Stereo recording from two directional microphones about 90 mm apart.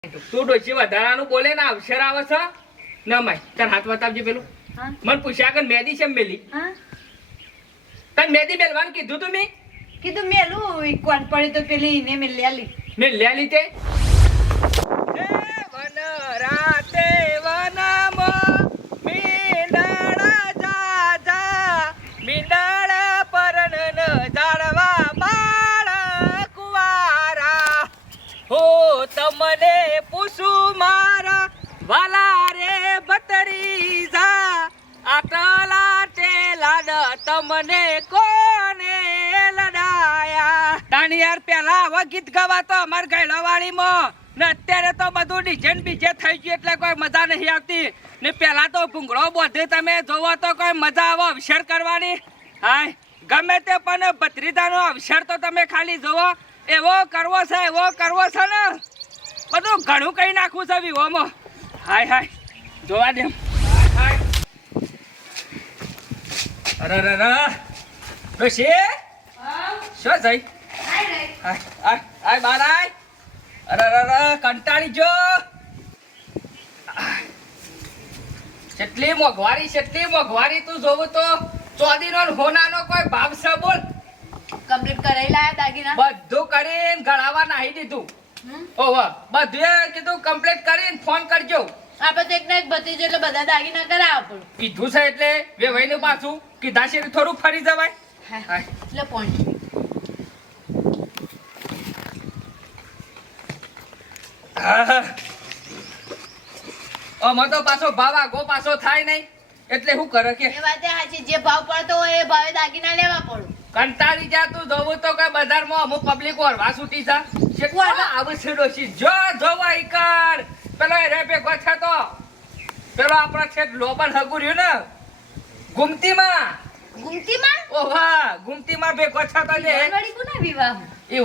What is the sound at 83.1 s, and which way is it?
Speech, 10° right (ahead or behind).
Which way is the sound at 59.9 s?
5° right (ahead or behind).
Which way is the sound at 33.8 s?
25° right (ahead or behind).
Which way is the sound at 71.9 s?
15° right (ahead or behind).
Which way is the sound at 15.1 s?
5° right (ahead or behind).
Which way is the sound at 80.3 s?
Centre (ahead or behind).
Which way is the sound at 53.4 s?
20° right (ahead or behind).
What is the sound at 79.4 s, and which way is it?
Speech, 30° right (ahead or behind).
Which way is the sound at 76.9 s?
15° right (ahead or behind).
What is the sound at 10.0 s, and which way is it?
A woman's voice, 25° right (ahead or behind).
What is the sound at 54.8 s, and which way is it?
Speech, 5° left (ahead or behind).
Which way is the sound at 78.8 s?
Centre (ahead or behind).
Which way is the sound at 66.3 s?
30° right (ahead or behind).